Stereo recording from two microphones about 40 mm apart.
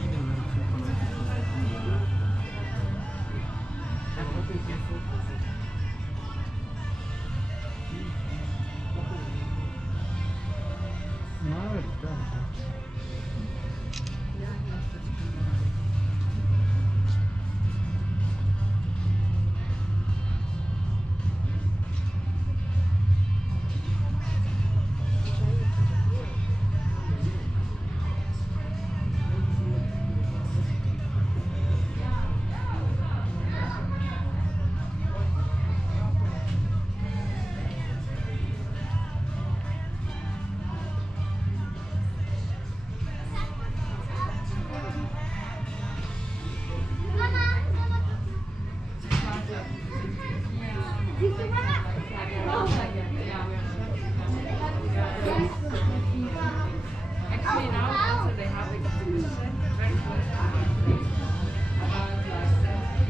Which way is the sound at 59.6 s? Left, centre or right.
Left.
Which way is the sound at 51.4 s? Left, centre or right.
Centre.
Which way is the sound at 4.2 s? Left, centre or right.
Left.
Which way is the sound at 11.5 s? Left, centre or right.
Left.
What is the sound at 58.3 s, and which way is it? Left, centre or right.
Music, centre.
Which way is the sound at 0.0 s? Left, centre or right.
Left.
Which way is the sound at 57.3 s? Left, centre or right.
Centre.